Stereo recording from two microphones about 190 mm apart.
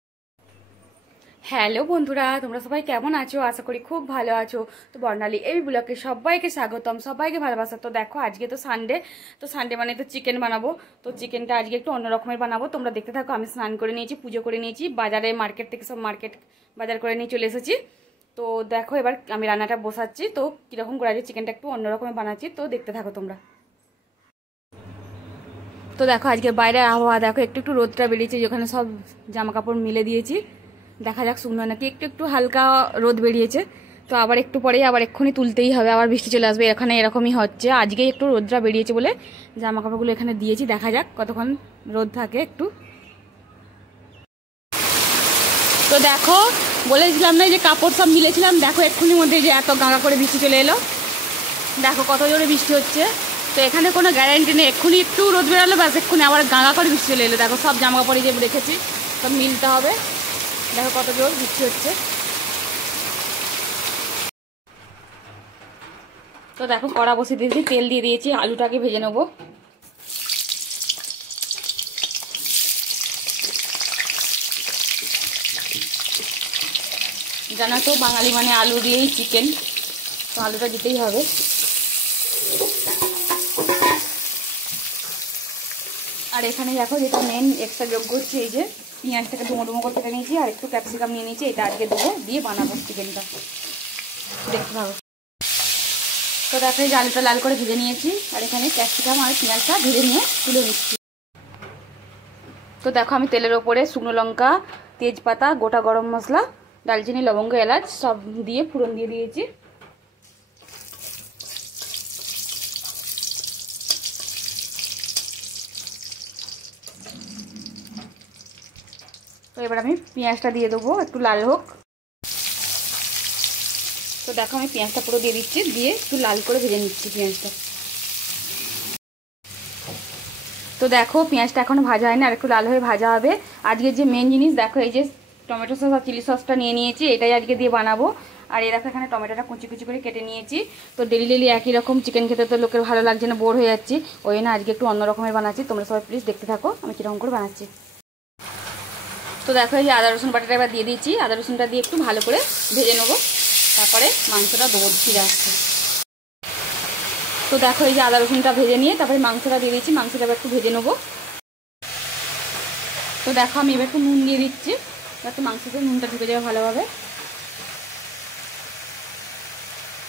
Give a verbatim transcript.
Hello বন্ধুরা, তোমরা সবাই কেমন আছো? আশা করি খুব ভালো আছো। তো বর্ণালী এই ব্লগে সবাইকে স্বাগতম, সবাইকে ভালোবাসা। তো দেখো আজকে তো সানডে, তো সানডে মানে তো চিকেন বানাবো। তো চিকেনটা আজকে একটু অন্য রকমের বানাবো, তোমরা দেখতে থাকো। আমি স্নান করে নিয়েছি, পুজো করে নিয়েছি, বাজারে মার্কেট থেকে সব মার্কেট বাজার করে নিয়ে চলে এসেছি। তো দেখো এবার আমি রান্নাটা বসাচ্ছি। তো কীরকম করে আজকে চিকেনটা একটু অন্য রকমের বানাচ্ছি, তো দেখতে থাকো তোমরা। তো দেখো আজকে বাইরের আবহাওয়া দেখো, একটু একটু রোদটা বেরিয়েছে, যেখানে সব জামা কাপড় মিলে দিয়েছি। দেখা যাক শুকনো নাকি, একটু একটু হালকা রোদ বেরিয়েছে। তো আবার একটু পরেই আবার এক্ষুনি তুলতেই হবে, আবার বৃষ্টি চলে আসবে। এখানে এরকমই হচ্ছে, আজকে একটু রোদটা বেরিয়েছে বলে জামা কাপড়গুলো এখানে দিয়েছি। দেখা যাক কতক্ষণ রোদ থাকে একটু। তো দেখো বলেছিলাম না যে কাপড় সব মিলেছিলাম, দেখো এক্ষুনি মধ্যে যে এত গাঁগা করে বৃষ্টি চলে এলো, দেখো কত জোরে বৃষ্টি হচ্ছে। তো এখানে কোনো গ্যারান্টি নেই, এক্ষুনি একটু রোদ বেরোলো ব্যাস এক্ষুনি আবার গাঁগা করে বৃষ্টি চলে এলো। দেখো সব জামা কাপড়ই যে রেখেছি সব মিলতে হবে, দেখো কত জোর বৃষ্টি হচ্ছে। তো দেখো কড়া বসিয়ে দিয়েছি, তেল দিয়ে দিয়েছি, আলুটাকে ভেজে নেবো। জানা তো বাঙালি মানে আলু দিয়েই চিকেন, তো আলুটা দিতেই হবে। আর এখানে দেখো যেটা মেন এক্সট্রা যোগ করছি, এই যে পেঁয়াজটাকে ডুমো ডুমো করতে নিয়েছি আর একটু ক্যাপসিকাম নিয়ে নিয়েছি, এটা আজকে দেবো, দিয়ে বানাবো চিকেনটা, দেখতে পাবো। তো দেখো এই যে আলুটা লাল করে ভেজে নিয়েছি, আর এখানে ক্যাপসিকাম আর পেঁয়াজটা ভেজে নিয়ে তুলে নিচ্ছি। তো দেখো আমি তেলের ওপরে শুকনো লঙ্কা, তেজপাতা, গোটা গরম মশলা, দালচিনি, লবঙ্গ, এলাচ সব দিয়ে ফোড়ন দিয়ে দিয়েছি। তো এবার আমি পেঁয়াজটা দিয়ে দেবো, একটু লাল হোক। তো দেখো আমি পেঁয়াজটা পুরো দিয়ে দিচ্ছি, দিয়ে একটু লাল করে ভেজে নিচ্ছি পেঁয়াজটা। তো দেখো পেঁয়াজটা এখনো ভাজা হয়নি, আর একটু লাল হয়ে ভাজা হবে। আজকে যে মেন জিনিস দেখো, এই যে টমেটো সস আর চিলি সসটা নিয়ে নিয়েছি, এটাই আজকে দিয়ে বানাবো। আর এই দেখো এখানে টমেটোটা কুচি কুচি করে কেটে নিয়েছি। তো ডেলি ডেলি একই রকম চিকেন খেতে তো লোকের ভালো লাগছে না, বোর হয়ে যাচ্ছি, ওই জন্য আজকে একটু অন্য রকমের বানাচ্ছি। তোমরা সবাই প্লিজ দেখতে থাকো আমি কীরকম করে বানাচ্ছি। তো দেখো এই যে আদা রসুন বাটাটা এবার দিয়ে দিয়েছি, আদা রসুনটা দিয়ে একটু ভালো করে ভেজে নেবো, তারপরে মাংসটা দেবো ফিরে আসছে। তো দেখো এই যে আদা রসুনটা ভেজে নিয়ে তারপরে মাংসটা দিয়ে দিচ্ছি, মাংসটা এবার একটু ভেজে নেবো। তো দেখো আমি এবার একটু নুন দিয়ে দিচ্ছি, যাতে মাংসতে নুনটা ঢুকে যাবে ভালোভাবে।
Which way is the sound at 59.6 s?
20° right (ahead or behind).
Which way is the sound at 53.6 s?
10° right (ahead or behind).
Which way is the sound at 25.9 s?
5° right (ahead or behind).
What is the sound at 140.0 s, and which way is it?
Speech, 5° left (ahead or behind).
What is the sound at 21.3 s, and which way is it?
A woman's voice, centre (ahead or behind).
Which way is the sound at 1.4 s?
Centre (ahead or behind).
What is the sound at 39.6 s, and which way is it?
A woman's voice, 20° right (ahead or behind).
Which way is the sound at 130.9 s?
Centre (ahead or behind).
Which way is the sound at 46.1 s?
10° right (ahead or behind).